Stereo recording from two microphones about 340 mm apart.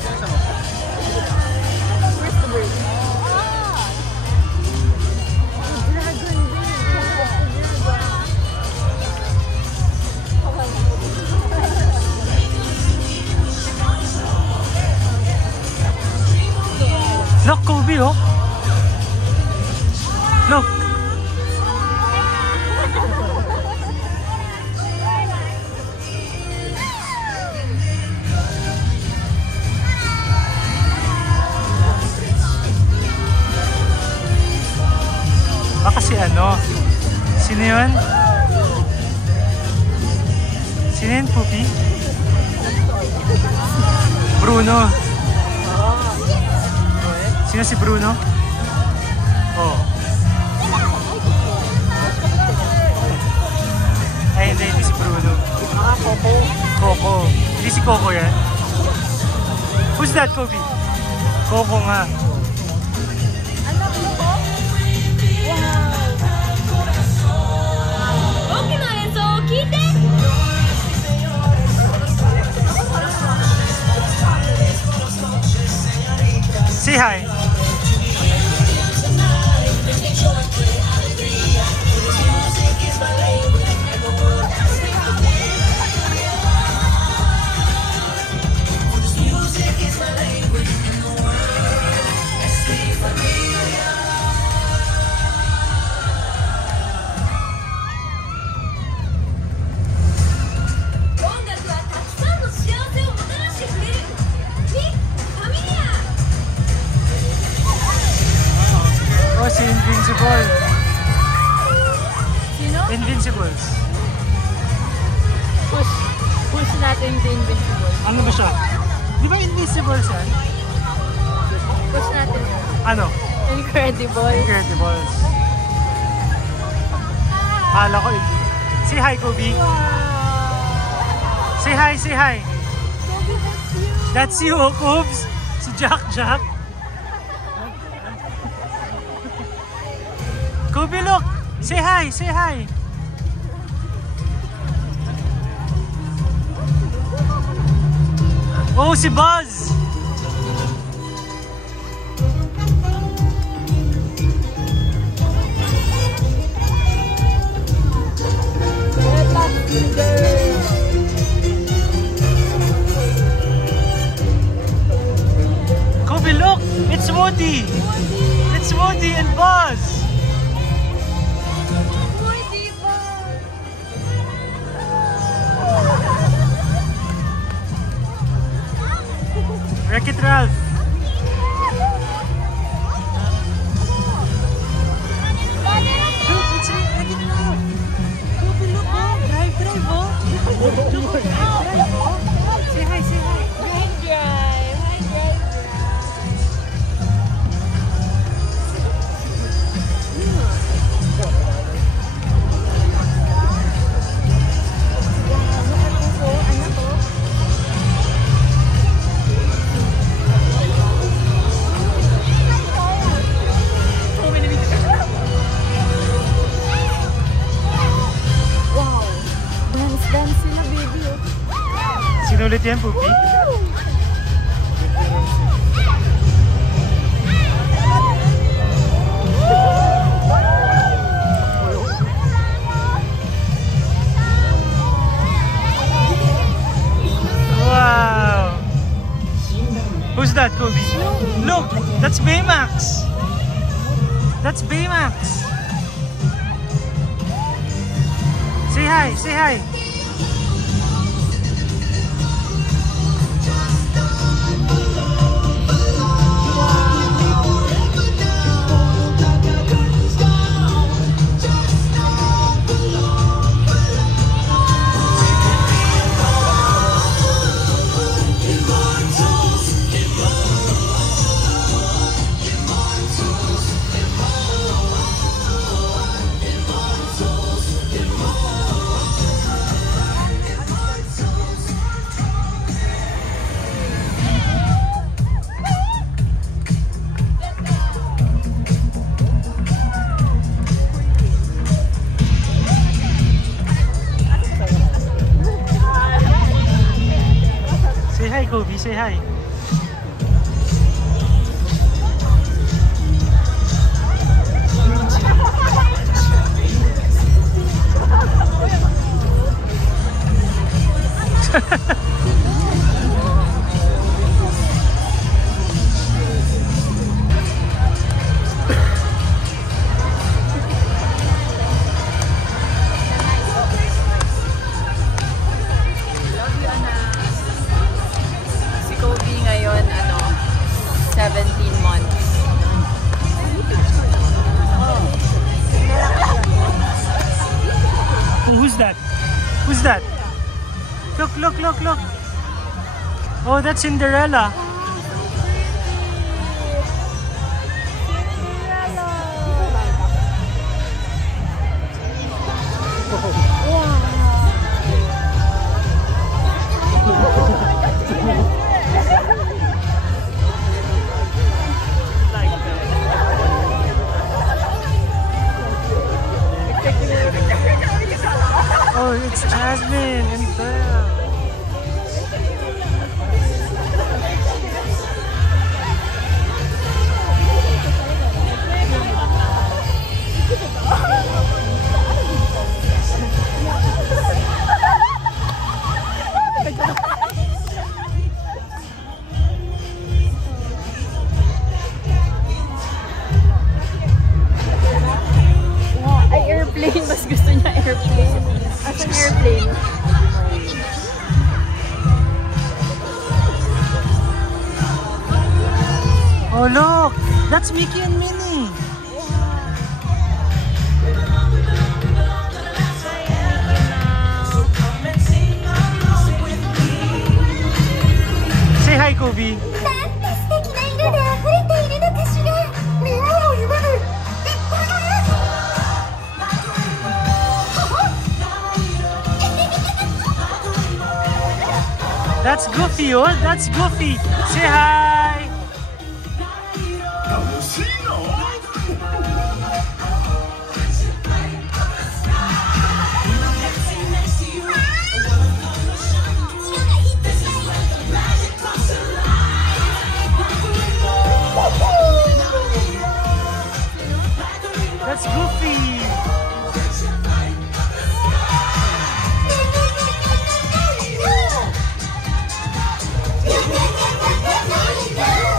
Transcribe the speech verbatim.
Where's the bird? Look, Kobe, oh! Look! Baka si ano? Sino yun? Sino yun, Poopy? Bruno. Sino si Bruno? Oh. Ay, hindi, hindi si Bruno. Ah, Coco. Coco. Hindi si Coco yan. Who's that, Kobe? Coco nga. Anak mo ko? Wow! Boku no enzo o kiite! Say hi. Si Invincible. Sino? Invincibles. Push. Push natin si Invincible. Ano ba siya? Di ba Invincibles yan? Push natin. Ano? Incredible. Incredibles. Hala ko. Say hi, Kobe. Wow. Say hi, say hi. Kobe, that's you. That's you, oh, Kobe. Si Jack Jack. Kobe, look! Say hi! Say hi! Oh, si Buzz! Kobe, look! It's Woody! It's Woody and Buzz! Wreck-It Ralph! Look, it's Wreck-It Ralph! Kobe, look, oh! Drive, drive, oh! Look, drive, drive, oh! Say hi, say hi! Drive, drive! Hi, drive, Ulit yan, Poopy. Wow! Who's that, Kobe? Look! That's Baymax! That's Baymax! Say hi! Say hi! Kobe, say hi. seventeen months. Oh, who's that? Who's that? Look, look, look, look. Oh, that's Cinderella. Oh, it's Jasmine and Belle. Ay, airplane. Mas gusto niya airplane. As an airplane. Oh look! That's Mickey and Minnie! Say hi, Kobe! That's Goofy, oh, that's Goofy. Say hi. That's Goofy.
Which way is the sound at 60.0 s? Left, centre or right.
Centre.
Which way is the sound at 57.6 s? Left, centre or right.
Centre.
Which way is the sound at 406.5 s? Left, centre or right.
Centre.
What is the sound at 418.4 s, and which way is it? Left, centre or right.
Music, centre.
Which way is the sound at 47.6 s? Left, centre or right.
Centre.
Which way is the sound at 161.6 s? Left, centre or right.
Left.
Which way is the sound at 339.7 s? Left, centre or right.
Centre.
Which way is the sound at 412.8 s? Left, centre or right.
Centre.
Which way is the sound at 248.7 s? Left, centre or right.
Centre.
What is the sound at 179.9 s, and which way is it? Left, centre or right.
Music, centre.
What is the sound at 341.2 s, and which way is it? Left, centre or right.
Music, centre.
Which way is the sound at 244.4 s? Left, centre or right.
Centre.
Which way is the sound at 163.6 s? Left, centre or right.
Left.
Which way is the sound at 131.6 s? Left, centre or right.
Centre.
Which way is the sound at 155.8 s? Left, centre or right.
Left.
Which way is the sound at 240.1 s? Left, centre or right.
Centre.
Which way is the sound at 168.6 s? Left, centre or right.
Centre.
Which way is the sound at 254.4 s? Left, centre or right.
Centre.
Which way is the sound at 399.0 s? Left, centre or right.
Centre.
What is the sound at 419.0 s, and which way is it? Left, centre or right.
Music, centre.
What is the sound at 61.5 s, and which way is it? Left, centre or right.
Speech, centre.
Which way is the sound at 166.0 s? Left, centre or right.
Centre.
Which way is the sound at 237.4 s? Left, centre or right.
Centre.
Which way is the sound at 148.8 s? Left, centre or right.
Centre.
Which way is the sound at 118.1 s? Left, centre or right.
Centre.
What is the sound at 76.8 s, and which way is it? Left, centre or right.
Music, centre.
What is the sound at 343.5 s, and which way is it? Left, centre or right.
Speech, centre.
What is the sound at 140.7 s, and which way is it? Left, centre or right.
Speech, centre.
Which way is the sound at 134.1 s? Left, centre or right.
Centre.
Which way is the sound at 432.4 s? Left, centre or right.
Centre.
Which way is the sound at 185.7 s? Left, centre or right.
Centre.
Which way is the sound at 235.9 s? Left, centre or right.
Centre.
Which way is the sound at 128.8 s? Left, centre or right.
Centre.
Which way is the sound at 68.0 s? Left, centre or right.
Centre.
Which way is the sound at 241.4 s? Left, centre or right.
Centre.